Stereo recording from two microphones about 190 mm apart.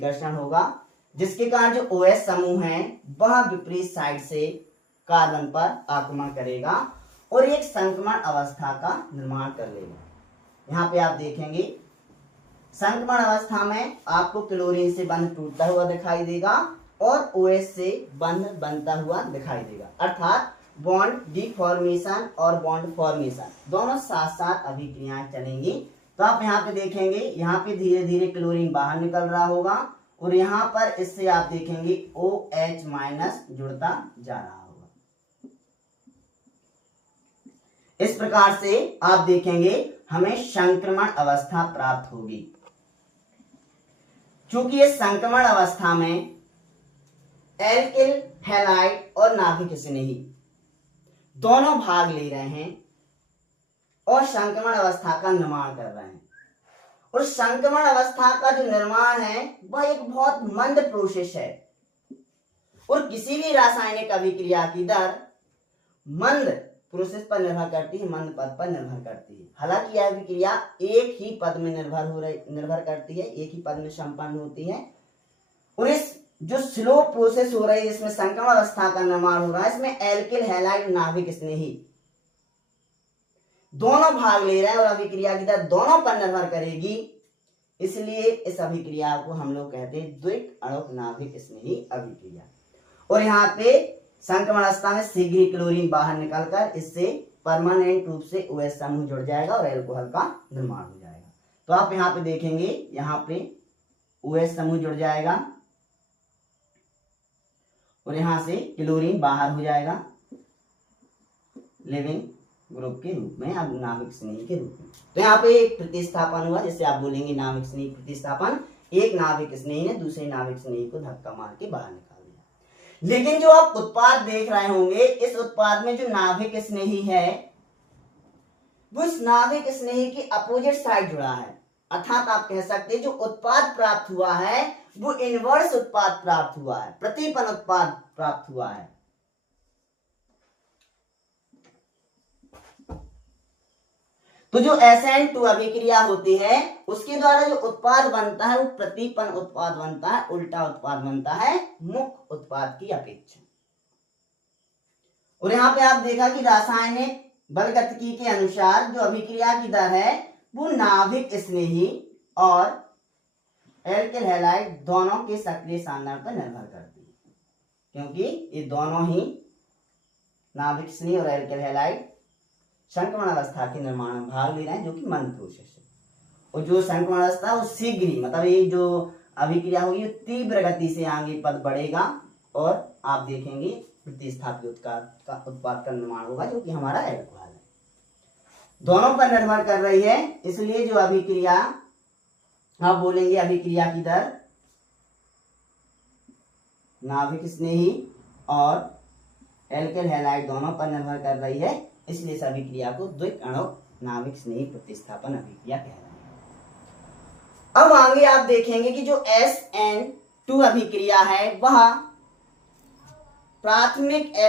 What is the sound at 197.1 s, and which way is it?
Speech, 15° left (ahead or behind).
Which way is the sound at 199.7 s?
15° left (ahead or behind).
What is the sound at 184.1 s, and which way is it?
Speech, 25° left (ahead or behind).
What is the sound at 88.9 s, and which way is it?
Speech, 25° left (ahead or behind).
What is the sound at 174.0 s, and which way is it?
Speech, 25° left (ahead or behind).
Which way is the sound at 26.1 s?
10° left (ahead or behind).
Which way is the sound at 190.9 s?
15° left (ahead or behind).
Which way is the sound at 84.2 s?
30° left (ahead or behind).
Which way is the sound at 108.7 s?
5° left (ahead or behind).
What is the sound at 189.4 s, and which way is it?
Speech, 15° left (ahead or behind).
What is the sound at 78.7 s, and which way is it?
Speech, 15° left (ahead or behind).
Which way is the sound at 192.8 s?
20° left (ahead or behind).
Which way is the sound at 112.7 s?
5° left (ahead or behind).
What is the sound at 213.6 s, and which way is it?
A man's voice, 30° left (ahead or behind).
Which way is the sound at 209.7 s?
30° left (ahead or behind).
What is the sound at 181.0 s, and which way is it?
Speech, 10° left (ahead or behind).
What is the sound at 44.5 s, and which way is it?
Speech, 10° left (ahead or behind).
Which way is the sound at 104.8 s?
5° left (ahead or behind).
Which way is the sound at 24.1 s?
25° left (ahead or behind).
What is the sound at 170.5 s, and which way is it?
Speech, 25° left (ahead or behind).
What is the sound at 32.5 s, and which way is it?
Speech, 15° left (ahead or behind).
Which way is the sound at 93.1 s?
15° left (ahead or behind).